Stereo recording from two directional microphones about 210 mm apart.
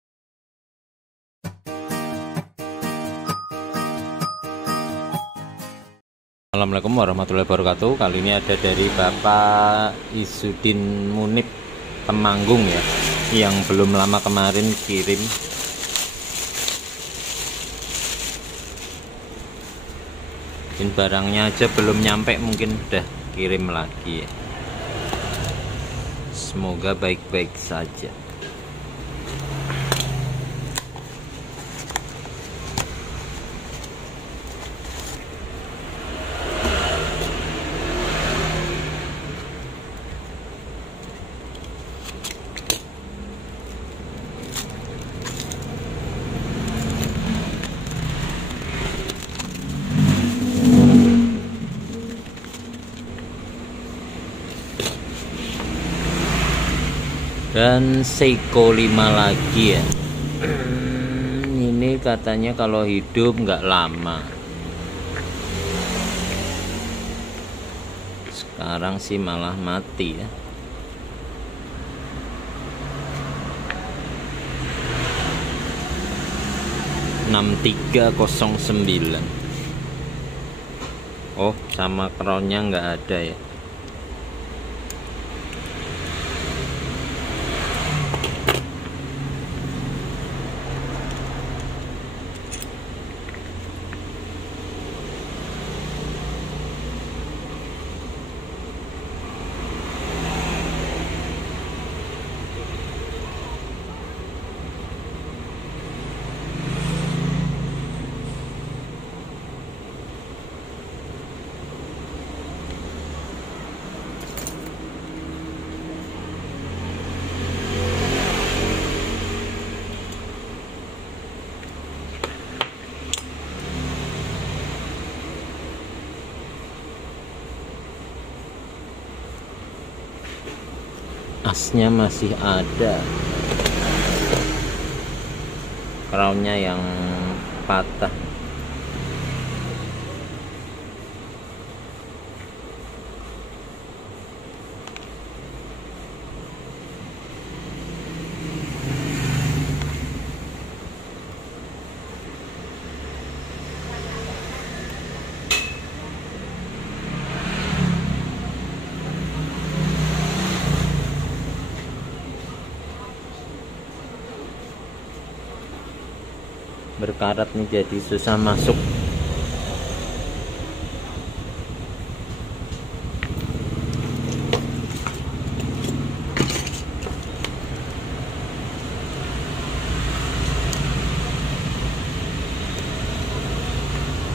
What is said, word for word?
Assalamualaikum warahmatullahi wabarakatuh. Kali ini ada dari Bapak Izudin Munib Temanggung ya, yang belum lama kemarin kirim. Mungkin barangnya aja belum nyampe, mungkin udah kirim lagi ya. Semoga baik-baik saja. Dan Seiko lima lagi ya. Ini katanya kalau hidup nggak lama. Sekarang sih malah mati ya. enam tiga nol sembilan. Oh, sama crownnya nggak ada ya. Asnya masih ada, crownnya yang patah. Berkarat nih, jadi susah masuk.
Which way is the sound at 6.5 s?
30° right (ahead or behind).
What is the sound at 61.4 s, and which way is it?
Speech, centre (ahead or behind).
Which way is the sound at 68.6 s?
Centre (ahead or behind).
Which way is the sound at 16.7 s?
20° left (ahead or behind).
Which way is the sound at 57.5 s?
5° left (ahead or behind).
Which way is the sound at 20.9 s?
20° right (ahead or behind).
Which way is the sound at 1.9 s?
Centre (ahead or behind).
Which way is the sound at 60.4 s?
Centre (ahead or behind).